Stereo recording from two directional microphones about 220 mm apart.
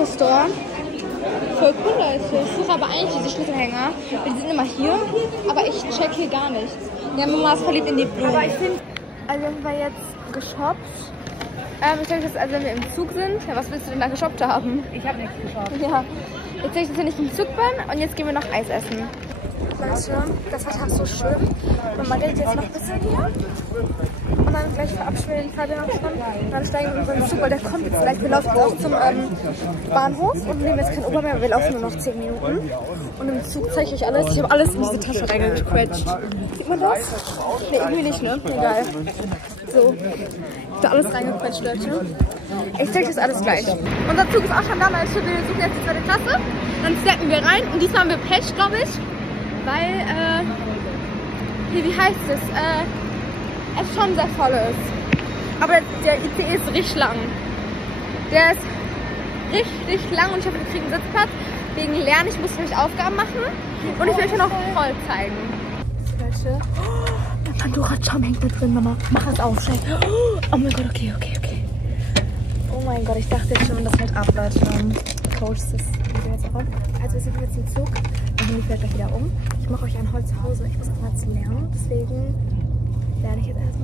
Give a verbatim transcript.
Store. Voll cool, Leute. Ich suche aber eigentlich diese Schlüsselhänger. Die sind immer hier, aber ich check hier gar nicht. Ja, Mama ist verliebt in die Blumen. Aber ich finde, also wir haben jetzt geshoppt. Ähm, ich denke, dass also wenn wir im Zug sind, ja, was willst du denn da geshoppt haben? Ich habe nichts geshoppt. Ja. Jetzt sehe ich, dass wir nicht im Zug bin und jetzt gehen wir noch Eis essen. Leute, das Wetter ist so schön. Mama redet jetzt noch ein bisschen hier. Und dann gleich verabschieden wir den Fabian auch schon. Und dann steigen wir in unseren Zug, weil der kommt jetzt gleich. Wir laufen jetzt auch zum ähm, Bahnhof und nehmen jetzt kein Uber mehr, wir laufen nur noch zehn Minuten. Und im Zug zeige ich euch alles. Ich habe alles in diese Tasche reingequetscht. Sieht man das? Ne, irgendwie nicht, ne? Egal. So. Ich habe da alles reingequetscht, Leute. Ich zeige euch das alles gleich. Unser Zug ist auch schon da, Leute. Wir suchen jetzt die zweite Klasse. Dann steppen wir rein und diesmal haben wir Pech, glaube ich. Weil, äh, hier, wie heißt es? Äh, es schon sehr voll ist. Aber der I C E ist richtig lang. Der ist richtig lang und ich hoffe, wir kriegen einen Sitzplatz. Wegen Lernen, ich muss nämlich Aufgaben machen. Und ich will euch noch voll zeigen. Leute. Oh, mein Pandora-Charme hängt da drin, Mama. Mach es auf, schnell. Oh mein Gott, okay, okay, okay. Oh mein Gott, ich dachte jetzt schon, das fällt ab, Leute. Coach, das ist jetzt auch. Also wir sind jetzt im Zug. Dann gehen wir vielleicht gleich wieder um. Ich mache euch ein Holzhause. Ich muss auch mal zu lernen. Deswegen werde ich jetzt erstmal.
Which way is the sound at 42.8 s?
15° left (ahead or behind).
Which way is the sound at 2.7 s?
25° right (ahead or behind).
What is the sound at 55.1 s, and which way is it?
Speech, 10° right (ahead or behind).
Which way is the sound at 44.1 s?
5° left (ahead or behind).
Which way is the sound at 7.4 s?
10° right (ahead or behind).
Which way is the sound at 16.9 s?
5° right (ahead or behind).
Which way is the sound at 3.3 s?
5° right (ahead or behind).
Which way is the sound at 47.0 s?
Centre (ahead or behind).